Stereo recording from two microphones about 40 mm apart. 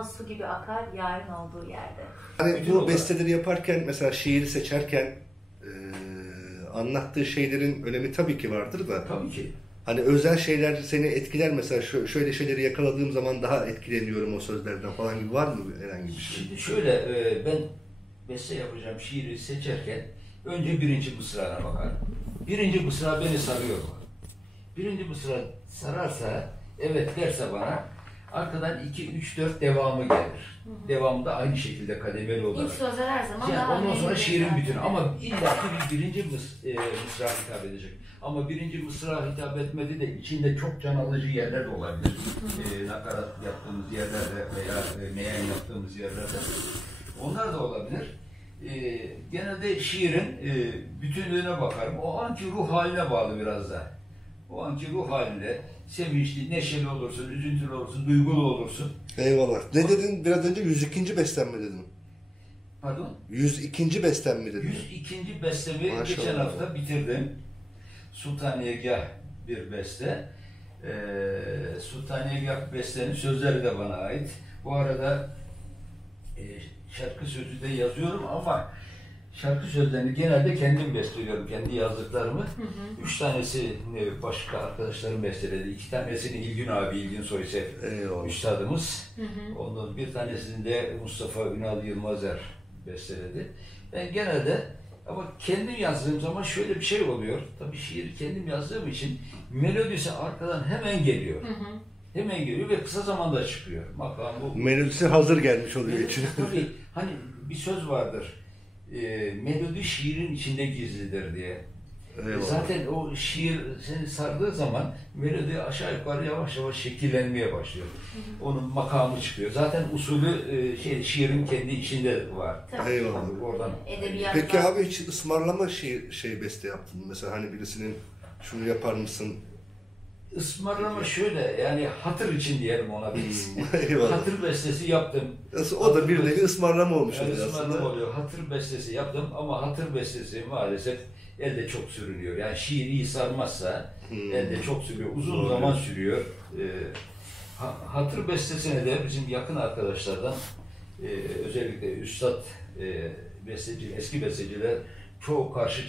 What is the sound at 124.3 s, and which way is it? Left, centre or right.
A man's voice, centre.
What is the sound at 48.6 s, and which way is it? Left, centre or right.
A man's voice, centre.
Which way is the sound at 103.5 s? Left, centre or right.
Centre.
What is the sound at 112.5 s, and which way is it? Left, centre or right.
A man's voice, centre.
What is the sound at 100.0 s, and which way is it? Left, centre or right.
Speech, centre.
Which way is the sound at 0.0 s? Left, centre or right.
Centre.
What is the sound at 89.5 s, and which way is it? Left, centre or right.
Speech, centre.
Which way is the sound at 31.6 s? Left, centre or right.
Centre.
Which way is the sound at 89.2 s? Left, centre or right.
Centre.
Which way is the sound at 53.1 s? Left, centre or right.
Centre.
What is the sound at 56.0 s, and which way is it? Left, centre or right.
A man's voice, centre.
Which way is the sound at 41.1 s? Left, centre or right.
Centre.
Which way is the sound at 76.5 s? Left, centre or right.
Centre.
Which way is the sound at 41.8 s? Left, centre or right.
Centre.